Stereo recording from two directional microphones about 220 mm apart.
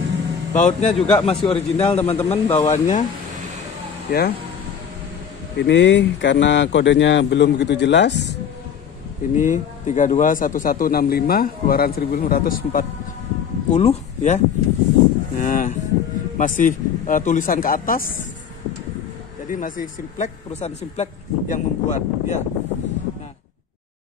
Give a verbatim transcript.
Bautnya juga masih original teman-teman, bawaannya ya. Ini karena kodenya belum begitu jelas. Ini tiga dua satu satu enam lima, keluaran seribu sembilan ratus empat puluh ya. Nah, masih uh, tulisan ke atas. Jadi masih Simplek, perusahaan Simplek yang membuat ya.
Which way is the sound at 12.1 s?
40° left (ahead or behind).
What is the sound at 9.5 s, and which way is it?
A man's voice, 35° left (ahead or behind).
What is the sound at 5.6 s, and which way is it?
Speech, 50° left (ahead or behind).